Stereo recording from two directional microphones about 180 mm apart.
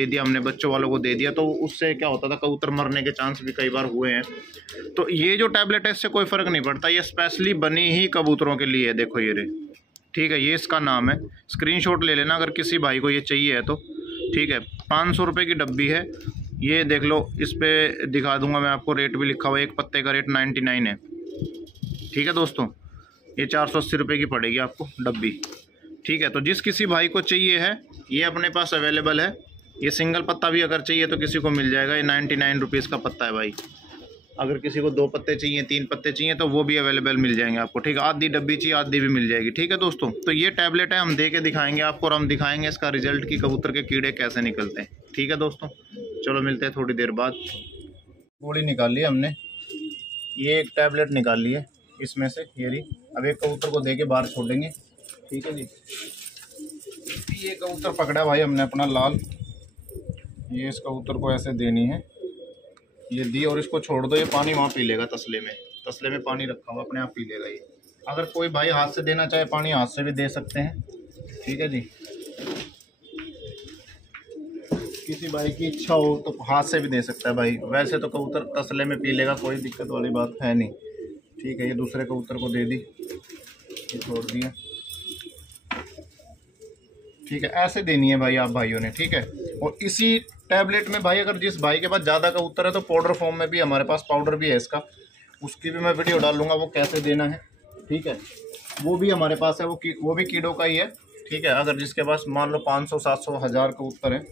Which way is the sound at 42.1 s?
5° right (ahead or behind).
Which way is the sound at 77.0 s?
15° right (ahead or behind).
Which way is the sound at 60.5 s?
5° left (ahead or behind).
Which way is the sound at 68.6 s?
45° left (ahead or behind).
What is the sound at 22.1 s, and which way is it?
Speech, 5° left (ahead or behind).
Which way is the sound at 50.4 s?
30° right (ahead or behind).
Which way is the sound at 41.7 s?
10° left (ahead or behind).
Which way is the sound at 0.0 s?
Centre (ahead or behind).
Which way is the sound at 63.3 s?
Centre (ahead or behind).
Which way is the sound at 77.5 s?
5° right (ahead or behind).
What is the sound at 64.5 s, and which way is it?
Speech, 45° left (ahead or behind).